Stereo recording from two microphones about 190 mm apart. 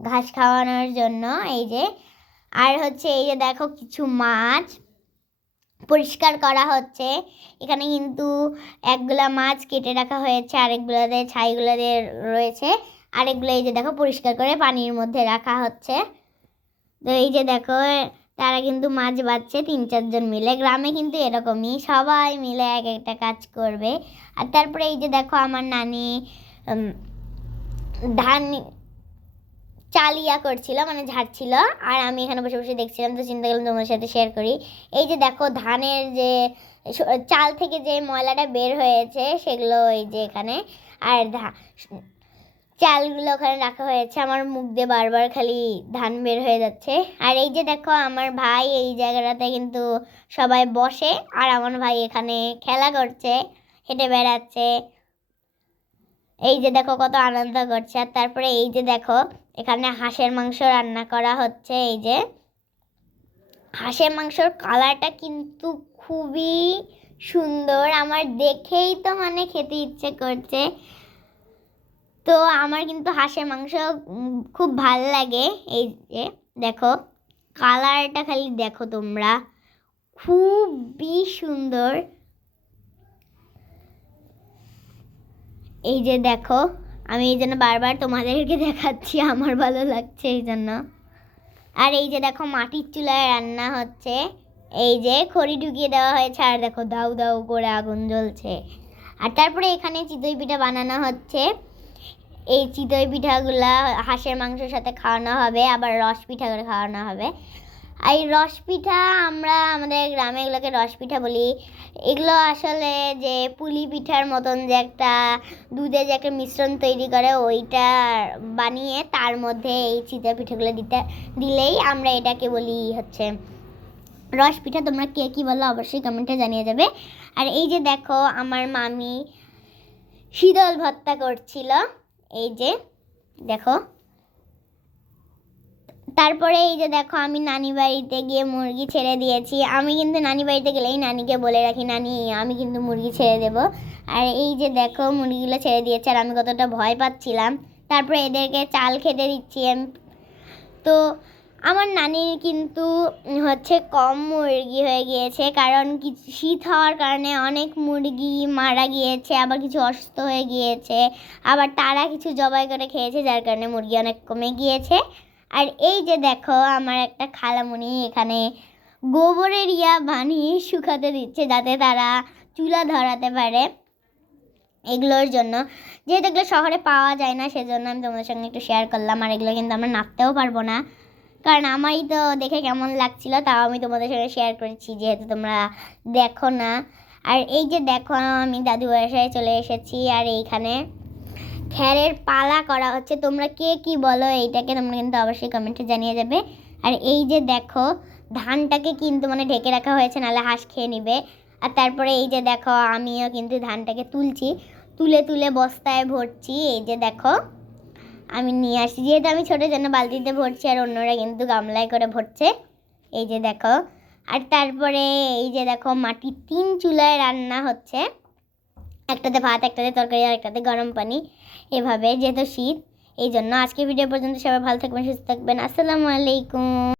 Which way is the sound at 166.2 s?
Centre (ahead or behind).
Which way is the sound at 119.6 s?
40° right (ahead or behind).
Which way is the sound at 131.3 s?
35° right (ahead or behind).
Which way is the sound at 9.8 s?
5° right (ahead or behind).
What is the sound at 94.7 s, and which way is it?
Child singing, 35° right (ahead or behind).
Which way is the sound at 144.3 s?
40° right (ahead or behind).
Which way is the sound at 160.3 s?
30° right (ahead or behind).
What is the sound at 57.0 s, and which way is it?
A woman's voice, centre (ahead or behind).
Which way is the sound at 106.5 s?
10° right (ahead or behind).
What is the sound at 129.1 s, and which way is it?
A child's voice, 35° right (ahead or behind).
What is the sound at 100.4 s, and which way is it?
A child's voice, 10° right (ahead or behind).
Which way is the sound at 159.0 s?
Centre (ahead or behind).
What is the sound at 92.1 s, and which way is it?
A child's voice, centre (ahead or behind).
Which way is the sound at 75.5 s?
30° right (ahead or behind).